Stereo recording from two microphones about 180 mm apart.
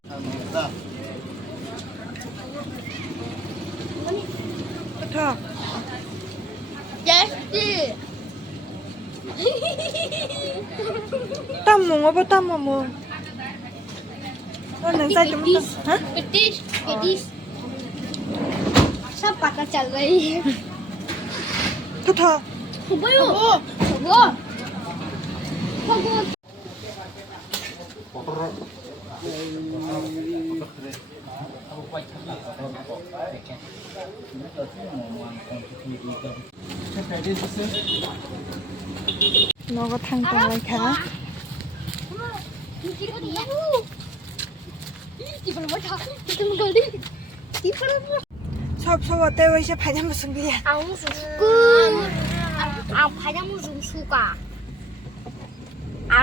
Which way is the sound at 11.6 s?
5° left (ahead or behind).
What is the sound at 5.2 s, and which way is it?
Boat, 15° right (ahead or behind).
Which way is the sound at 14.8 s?
15° right (ahead or behind).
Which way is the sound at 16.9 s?
10° left (ahead or behind).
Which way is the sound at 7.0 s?
Centre (ahead or behind).